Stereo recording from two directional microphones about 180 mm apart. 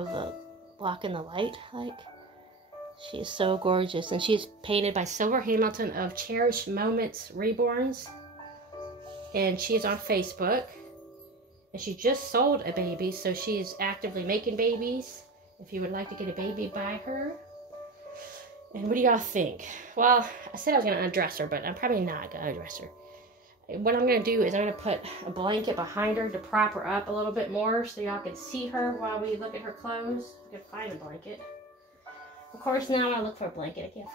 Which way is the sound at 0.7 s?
30° right (ahead or behind).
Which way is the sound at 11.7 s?
50° right (ahead or behind).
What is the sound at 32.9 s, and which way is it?
Speech, 30° left (ahead or behind).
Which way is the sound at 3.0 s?
25° right (ahead or behind).